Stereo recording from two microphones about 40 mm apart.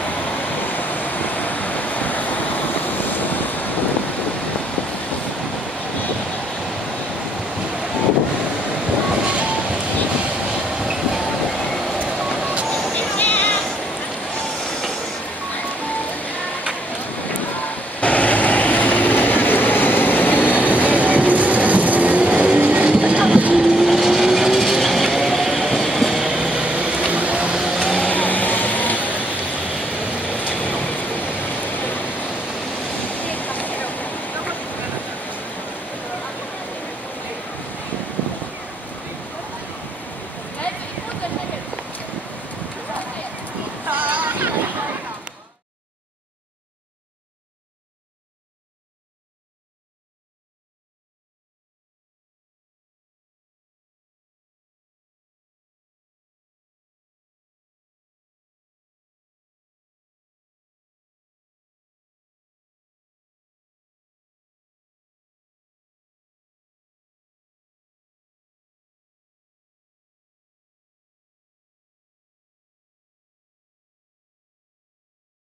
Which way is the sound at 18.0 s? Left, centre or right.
Left.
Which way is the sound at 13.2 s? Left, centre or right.
Left.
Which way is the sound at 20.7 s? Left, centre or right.
Right.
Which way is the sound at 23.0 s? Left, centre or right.
Right.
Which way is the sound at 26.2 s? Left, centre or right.
Centre.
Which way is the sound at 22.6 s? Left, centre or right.
Right.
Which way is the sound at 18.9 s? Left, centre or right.
Left.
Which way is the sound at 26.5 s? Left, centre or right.
Right.